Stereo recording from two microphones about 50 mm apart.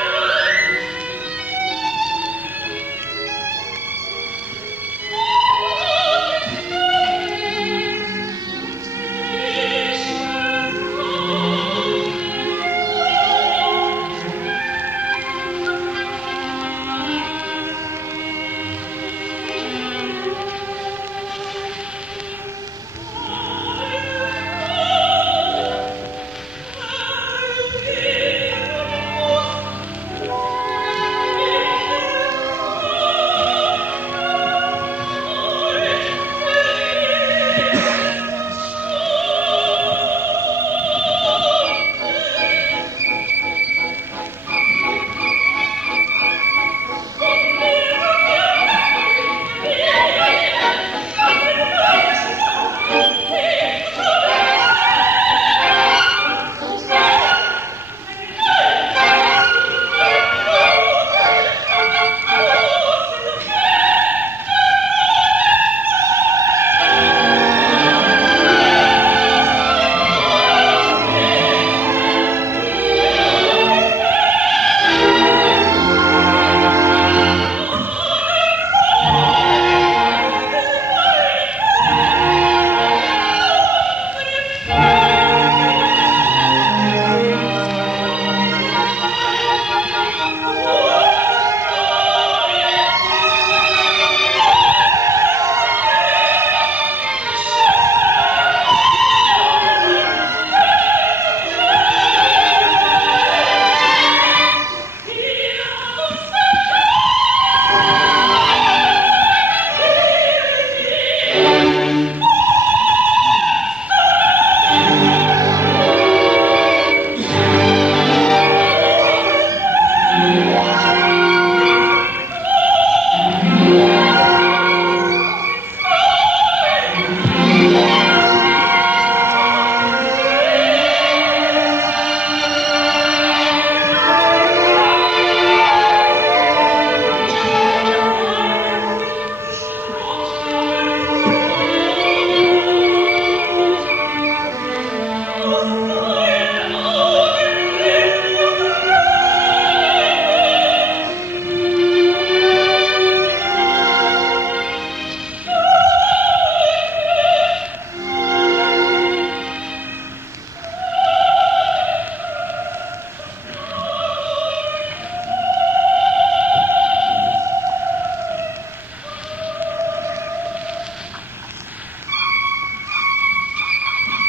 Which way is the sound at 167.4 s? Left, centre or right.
Right.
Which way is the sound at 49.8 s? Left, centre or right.
Centre.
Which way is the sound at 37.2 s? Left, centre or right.
Right.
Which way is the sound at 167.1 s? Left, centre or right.
Right.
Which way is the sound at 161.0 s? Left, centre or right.
Right.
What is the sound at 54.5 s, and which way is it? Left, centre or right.
Music, right.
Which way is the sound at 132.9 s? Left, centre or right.
Centre.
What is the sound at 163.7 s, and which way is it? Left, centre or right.
Opera, right.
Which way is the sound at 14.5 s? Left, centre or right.
Right.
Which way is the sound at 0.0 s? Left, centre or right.
Right.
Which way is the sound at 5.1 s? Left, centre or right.
Centre.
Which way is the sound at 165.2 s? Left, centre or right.
Right.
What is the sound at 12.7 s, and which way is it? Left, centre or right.
Music, right.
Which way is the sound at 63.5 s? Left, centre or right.
Right.